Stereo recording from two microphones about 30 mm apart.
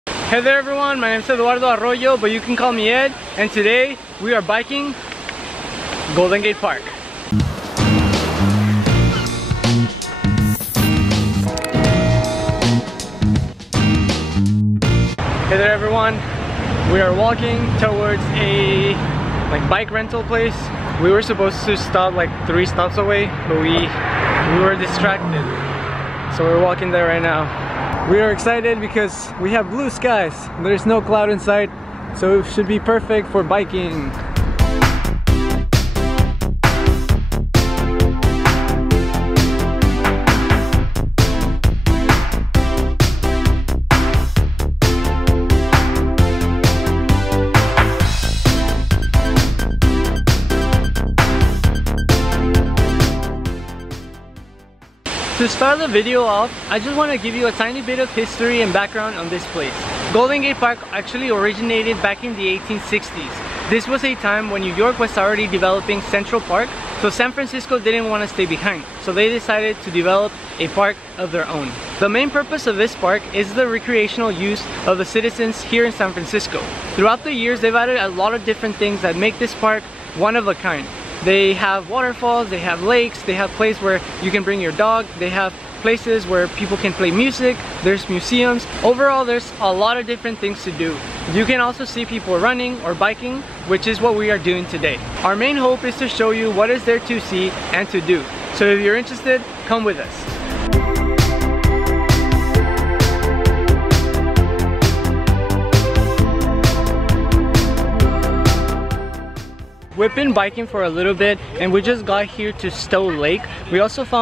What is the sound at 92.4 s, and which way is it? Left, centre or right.
Speech, centre.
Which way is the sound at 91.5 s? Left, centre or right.
Centre.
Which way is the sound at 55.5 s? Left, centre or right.
Right.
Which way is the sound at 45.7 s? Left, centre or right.
Centre.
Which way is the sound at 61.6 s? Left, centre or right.
Centre.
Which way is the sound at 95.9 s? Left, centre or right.
Centre.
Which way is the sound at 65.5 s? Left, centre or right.
Centre.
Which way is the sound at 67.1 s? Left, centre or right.
Centre.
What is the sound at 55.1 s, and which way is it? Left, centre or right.
Pink noise, right.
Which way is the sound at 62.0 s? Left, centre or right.
Centre.